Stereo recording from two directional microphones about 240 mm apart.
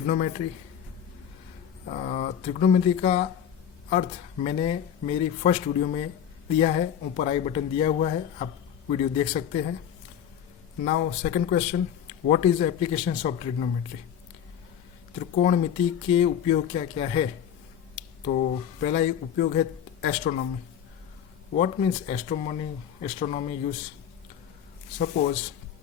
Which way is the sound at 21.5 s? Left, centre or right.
Left.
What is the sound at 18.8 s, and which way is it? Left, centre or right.
Speech, left.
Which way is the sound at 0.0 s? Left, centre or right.
Left.